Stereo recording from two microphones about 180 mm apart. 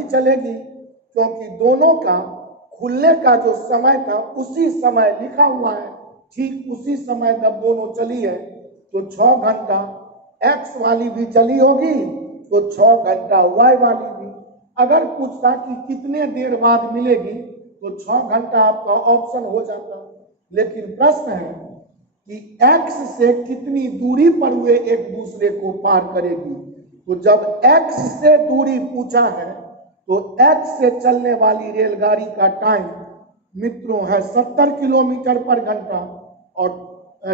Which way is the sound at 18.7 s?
60° right (ahead or behind).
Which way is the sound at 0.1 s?
65° right (ahead or behind).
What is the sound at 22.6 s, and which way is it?
A woman's voice, 60° right (ahead or behind).